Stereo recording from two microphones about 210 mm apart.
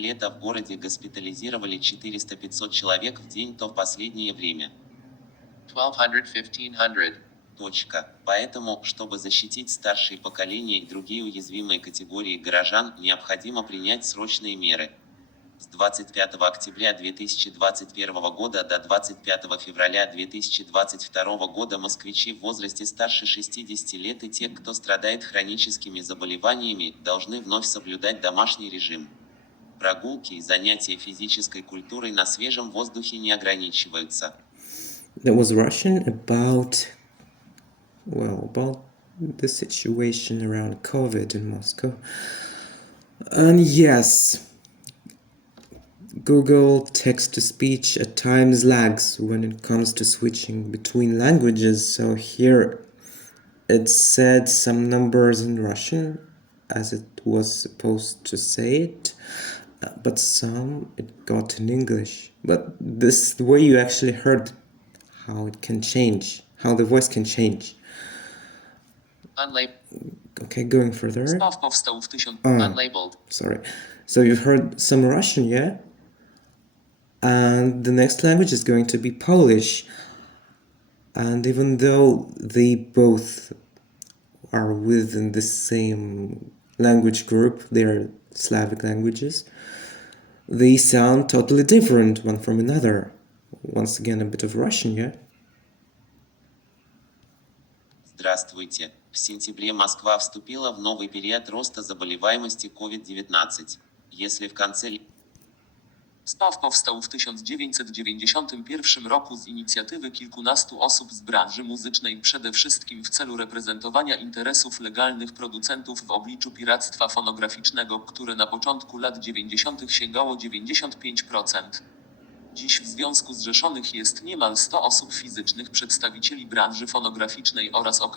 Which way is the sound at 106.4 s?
60° left (ahead or behind).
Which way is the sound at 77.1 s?
55° left (ahead or behind).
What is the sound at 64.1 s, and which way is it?
Speech, 55° left (ahead or behind).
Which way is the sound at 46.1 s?
55° left (ahead or behind).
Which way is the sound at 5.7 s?
60° left (ahead or behind).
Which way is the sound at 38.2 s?
60° left (ahead or behind).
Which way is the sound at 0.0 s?
60° left (ahead or behind).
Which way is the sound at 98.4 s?
60° left (ahead or behind).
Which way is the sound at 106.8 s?
60° left (ahead or behind).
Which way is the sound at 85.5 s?
55° left (ahead or behind).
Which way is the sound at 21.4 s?
60° left (ahead or behind).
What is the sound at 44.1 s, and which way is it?
Speech, 55° left (ahead or behind).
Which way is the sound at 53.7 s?
55° left (ahead or behind).